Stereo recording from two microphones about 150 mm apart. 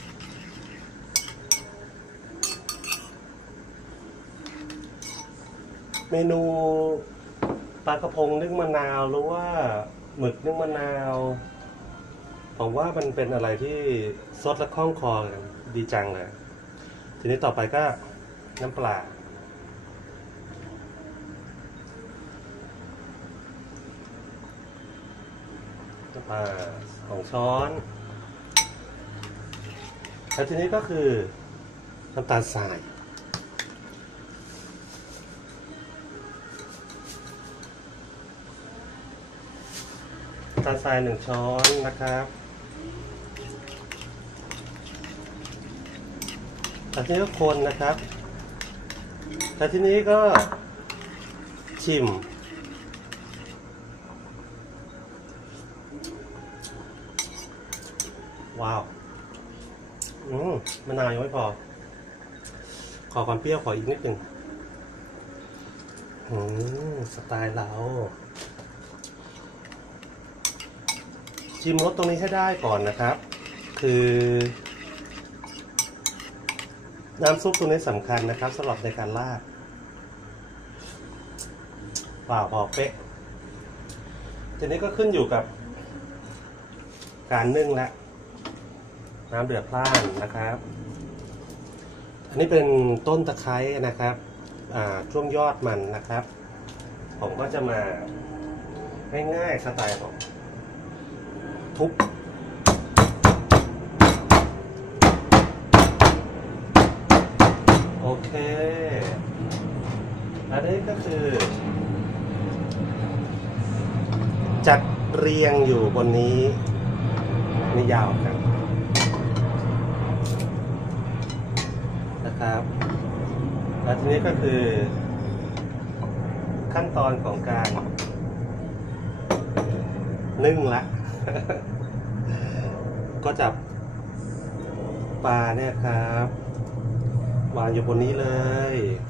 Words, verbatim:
เมนูปลากระพงนึ่งมะนาวหรือว่าหมึกนึ่งมะนาวผมว่ามันเป็นอะไรที่ซดและคล่องคอดีจังเลยทีนี้ต่อไปก็น้ำปลาน้ำปลาสองช้อนแล้วทีนี้ก็คือน้ำตาลทรายน้ำตาลทรายหนึ่งช้อนนะครับแล้วทีนี้ก็คนนะครับแล้วทีนี้ก็ชิมว้าวอืมมะนาวยังไม่พอขอความเปรี้ยวขออีกนิดหนึ่งอืมสไตล์เราชิมรสตรงนี้ให้ได้ก่อนนะครับคือน้ำซุปตัวนี้สำคัญนะครับสำหรับในการราดว้าวพอเป๊ะทีนี้ก็ขึ้นอยู่กับการนึ่งและน้ำเดือดพล่านนะครับอันนี้เป็นต้นตะไคร้นะครับช่วงยอดมันนะครับผมก็จะมาง่ายๆสไตล์ผมทุบโอเคอันนี้ก็คือจัดเรียงอยู่บนนี้ไม่ยาวกันนะครับแล้วทีนี้ก็คือขั้นตอนของการนึ่งละก็จับปลาเนี่ยครับวางอยู่บนนี้เลย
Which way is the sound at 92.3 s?
30° right (ahead or behind).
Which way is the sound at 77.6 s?
25° right (ahead or behind).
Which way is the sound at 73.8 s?
30° right (ahead or behind).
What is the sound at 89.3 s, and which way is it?
Speech, 20° right (ahead or behind).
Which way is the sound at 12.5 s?
30° right (ahead or behind).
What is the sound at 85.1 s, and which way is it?
Speech, 25° right (ahead or behind).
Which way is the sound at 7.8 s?
Centre (ahead or behind).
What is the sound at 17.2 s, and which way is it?
Speech, 30° right (ahead or behind).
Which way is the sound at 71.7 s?
20° right (ahead or behind).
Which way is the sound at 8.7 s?
25° right (ahead or behind).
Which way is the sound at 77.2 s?
30° right (ahead or behind).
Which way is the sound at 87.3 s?
20° right (ahead or behind).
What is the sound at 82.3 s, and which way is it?
Speech, 20° right (ahead or behind).